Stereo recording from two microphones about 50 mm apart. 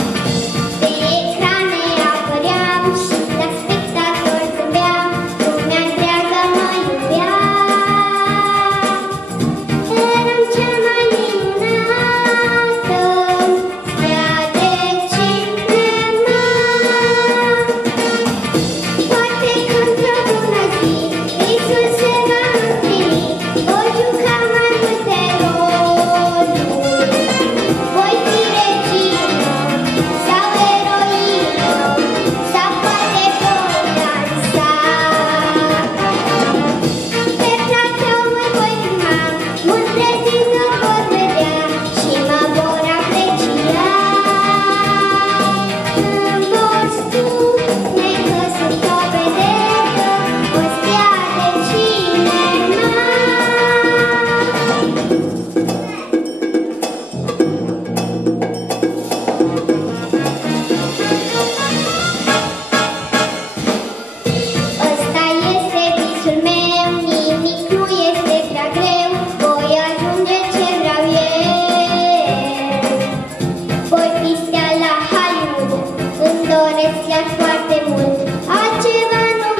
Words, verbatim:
Foarte mult, altceva nu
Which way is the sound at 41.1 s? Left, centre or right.
Left.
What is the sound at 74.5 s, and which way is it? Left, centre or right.
Music, left.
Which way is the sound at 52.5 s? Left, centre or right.
Left.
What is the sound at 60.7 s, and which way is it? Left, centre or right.
Music, left.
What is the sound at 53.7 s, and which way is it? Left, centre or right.
Music, left.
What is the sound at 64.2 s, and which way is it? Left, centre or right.
Music, left.